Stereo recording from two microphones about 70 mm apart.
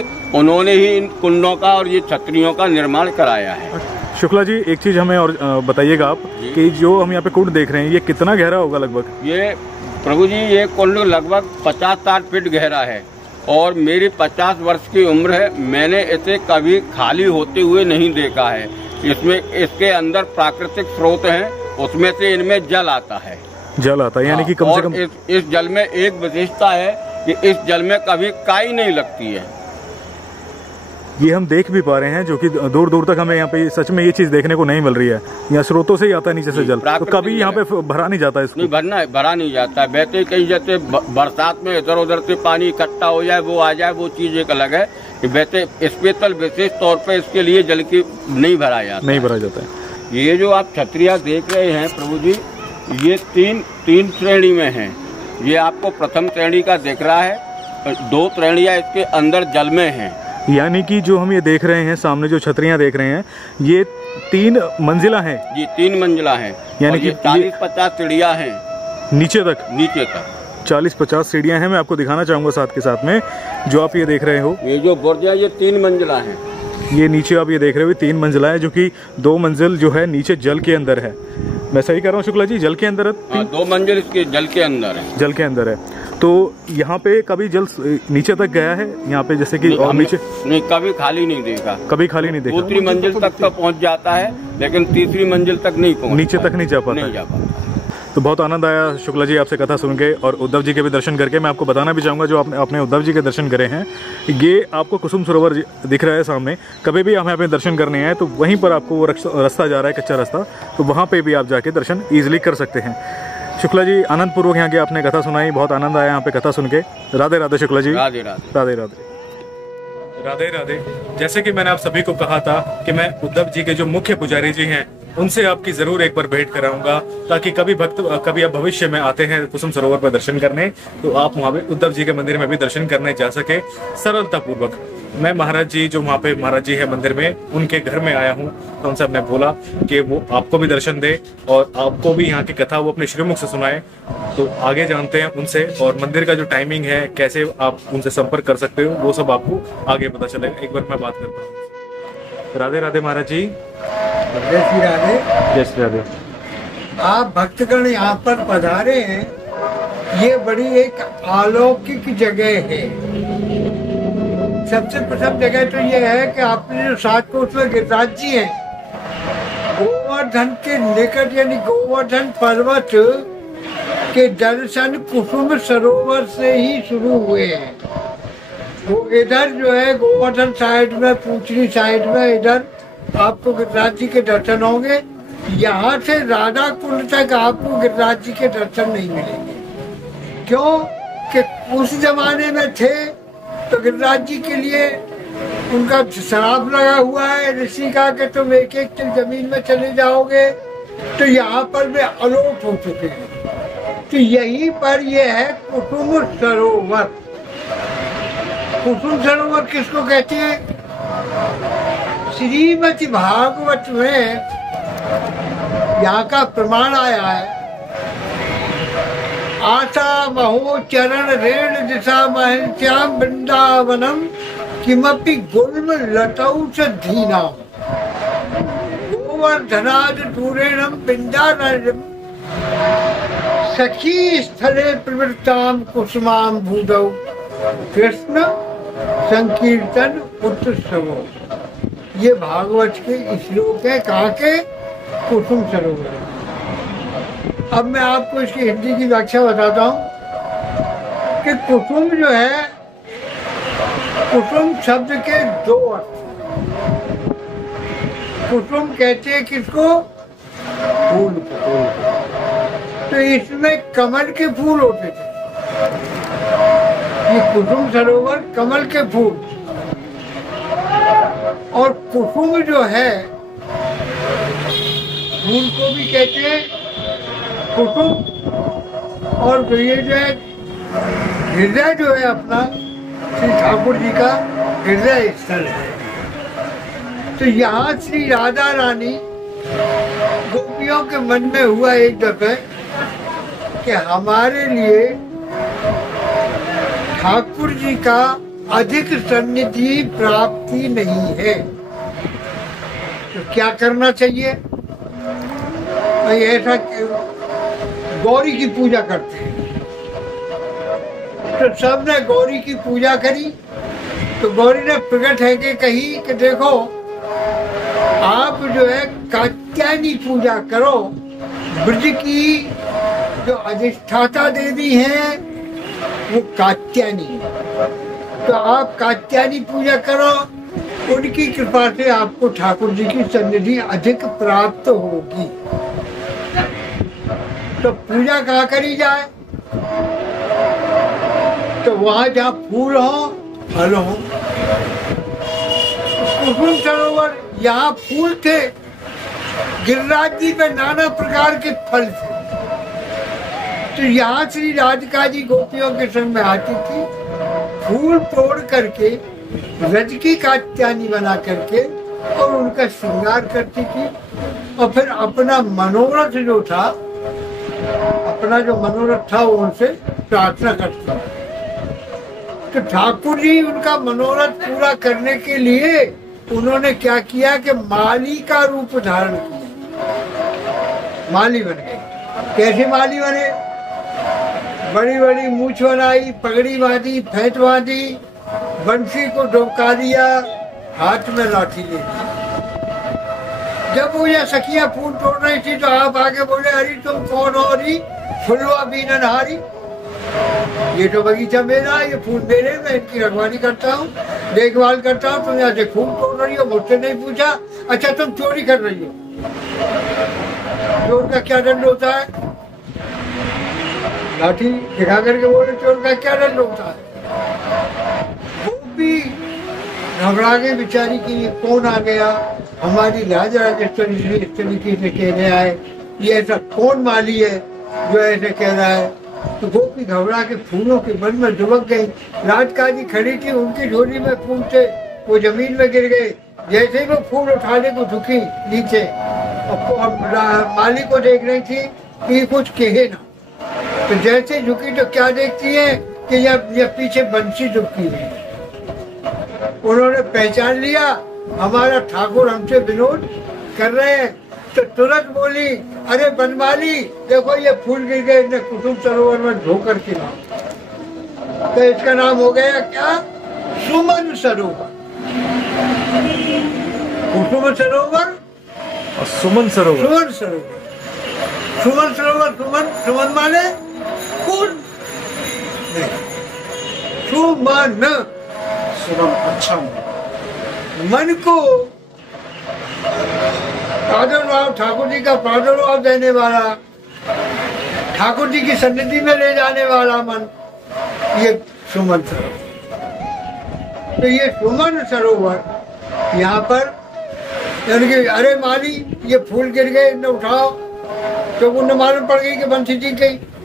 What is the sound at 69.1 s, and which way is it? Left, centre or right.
Speech, centre.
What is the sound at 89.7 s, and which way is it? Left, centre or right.
A man's voice, centre.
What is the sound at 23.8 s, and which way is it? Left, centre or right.
Speech, right.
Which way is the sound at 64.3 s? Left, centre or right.
Centre.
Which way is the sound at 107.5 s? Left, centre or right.
Centre.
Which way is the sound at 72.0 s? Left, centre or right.
Right.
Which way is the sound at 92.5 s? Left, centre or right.
Left.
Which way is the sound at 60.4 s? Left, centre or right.
Centre.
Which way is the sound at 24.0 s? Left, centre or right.
Right.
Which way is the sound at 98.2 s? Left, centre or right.
Right.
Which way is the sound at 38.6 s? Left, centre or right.
Centre.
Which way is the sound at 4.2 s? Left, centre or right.
Right.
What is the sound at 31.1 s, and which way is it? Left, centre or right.
A man's voice, right.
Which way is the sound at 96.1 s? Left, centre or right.
Right.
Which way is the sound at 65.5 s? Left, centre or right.
Centre.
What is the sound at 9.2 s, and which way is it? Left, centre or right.
Speech, centre.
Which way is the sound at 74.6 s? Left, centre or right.
Left.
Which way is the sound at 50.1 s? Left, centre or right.
Centre.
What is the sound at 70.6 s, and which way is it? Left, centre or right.
Speech, right.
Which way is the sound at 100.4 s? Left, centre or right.
Centre.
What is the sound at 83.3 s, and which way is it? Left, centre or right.
A man's voice, centre.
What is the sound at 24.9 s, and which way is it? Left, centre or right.
A man's voice, centre.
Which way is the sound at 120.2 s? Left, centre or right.
Centre.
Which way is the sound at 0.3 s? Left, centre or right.
Centre.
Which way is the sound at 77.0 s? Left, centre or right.
Centre.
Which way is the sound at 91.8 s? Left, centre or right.
Right.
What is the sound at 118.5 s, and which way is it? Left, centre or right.
Speech, centre.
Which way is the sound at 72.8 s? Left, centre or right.
Centre.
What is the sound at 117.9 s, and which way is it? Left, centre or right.
Speech, centre.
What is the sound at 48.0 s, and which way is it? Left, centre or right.
A man's voice, centre.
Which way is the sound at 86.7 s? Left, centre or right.
Right.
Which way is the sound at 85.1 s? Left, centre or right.
Right.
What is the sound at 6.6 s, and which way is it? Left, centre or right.
Speech, right.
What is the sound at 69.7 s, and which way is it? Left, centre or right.
A man's voice, centre.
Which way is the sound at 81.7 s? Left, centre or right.
Centre.